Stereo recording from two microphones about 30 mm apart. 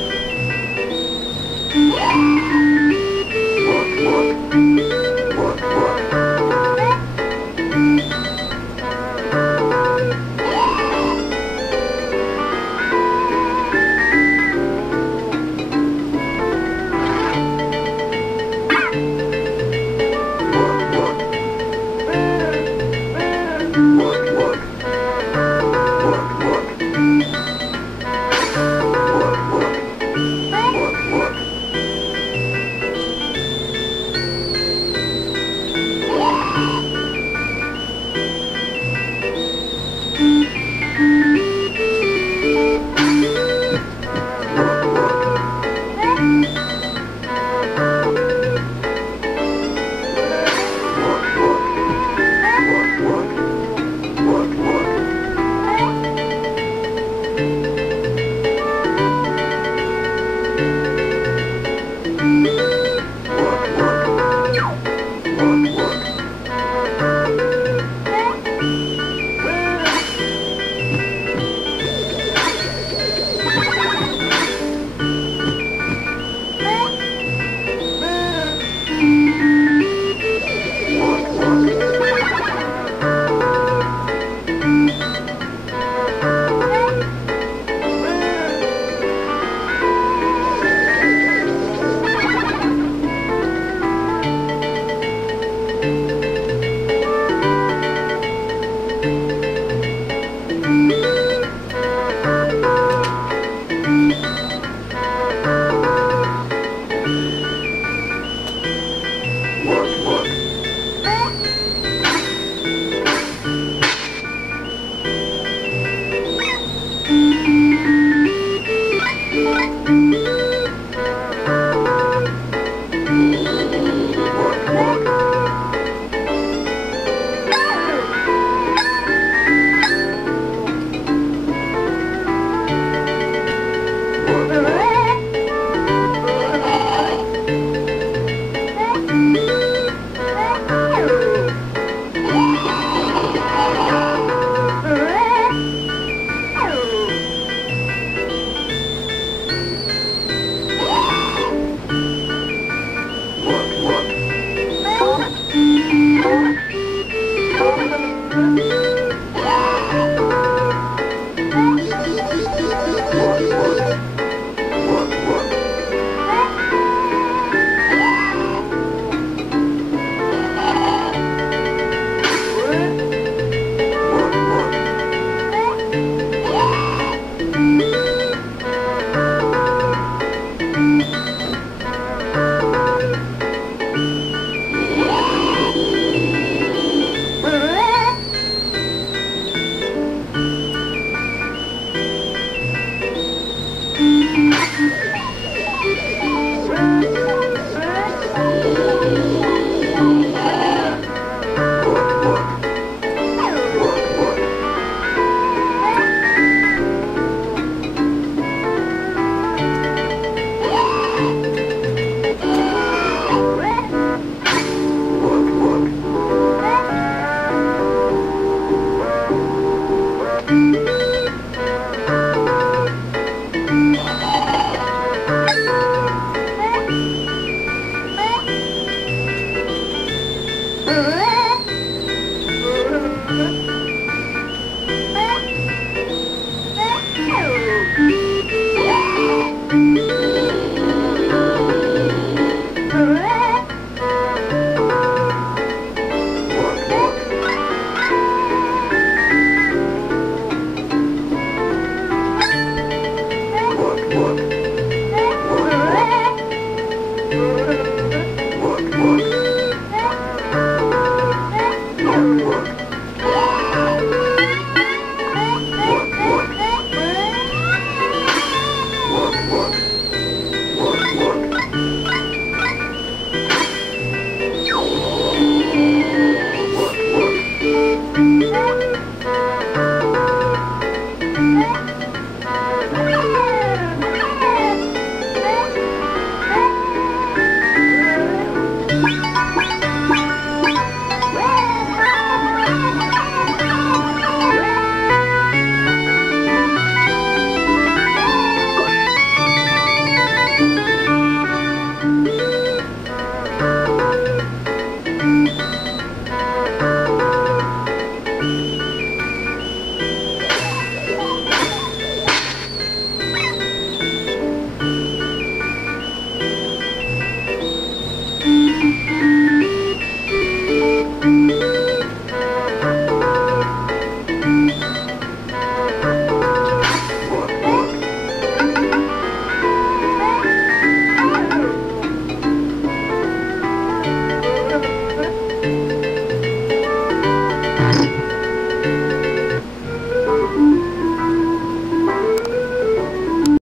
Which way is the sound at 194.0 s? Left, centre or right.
Right.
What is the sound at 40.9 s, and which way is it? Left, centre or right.
Music, centre.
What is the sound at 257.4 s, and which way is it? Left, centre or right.
Music, centre.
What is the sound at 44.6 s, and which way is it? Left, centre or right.
Music, centre.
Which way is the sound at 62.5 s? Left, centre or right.
Centre.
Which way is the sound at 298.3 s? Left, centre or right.
Centre.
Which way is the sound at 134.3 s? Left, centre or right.
Centre.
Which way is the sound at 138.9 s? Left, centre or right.
Centre.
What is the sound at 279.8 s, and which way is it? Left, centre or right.
Music, centre.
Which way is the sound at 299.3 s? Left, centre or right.
Centre.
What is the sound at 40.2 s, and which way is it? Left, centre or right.
Music, right.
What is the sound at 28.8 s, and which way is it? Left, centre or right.
Music, centre.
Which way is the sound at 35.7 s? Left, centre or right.
Centre.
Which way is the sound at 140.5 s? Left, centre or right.
Centre.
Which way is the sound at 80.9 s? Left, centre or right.
Right.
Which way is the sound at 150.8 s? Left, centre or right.
Centre.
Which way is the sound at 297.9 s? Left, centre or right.
Right.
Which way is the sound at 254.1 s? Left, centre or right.
Centre.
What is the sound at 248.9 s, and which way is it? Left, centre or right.
Music, centre.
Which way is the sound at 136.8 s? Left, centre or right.
Centre.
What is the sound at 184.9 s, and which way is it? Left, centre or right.
Music, centre.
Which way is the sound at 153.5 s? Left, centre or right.
Centre.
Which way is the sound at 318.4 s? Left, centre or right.
Right.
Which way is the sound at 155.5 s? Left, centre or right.
Right.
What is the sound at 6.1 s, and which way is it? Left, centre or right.
Music, centre.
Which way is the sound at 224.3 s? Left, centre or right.
Centre.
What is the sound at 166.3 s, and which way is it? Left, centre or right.
Music, centre.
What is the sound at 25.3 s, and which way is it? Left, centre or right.
Music, centre.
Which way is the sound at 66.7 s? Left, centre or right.
Centre.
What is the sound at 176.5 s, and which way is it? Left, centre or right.
Music, centre.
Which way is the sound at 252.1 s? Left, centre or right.
Centre.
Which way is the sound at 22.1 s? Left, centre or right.
Centre.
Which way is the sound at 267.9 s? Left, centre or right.
Centre.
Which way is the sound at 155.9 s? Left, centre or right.
Centre.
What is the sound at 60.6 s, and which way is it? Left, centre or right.
Music, centre.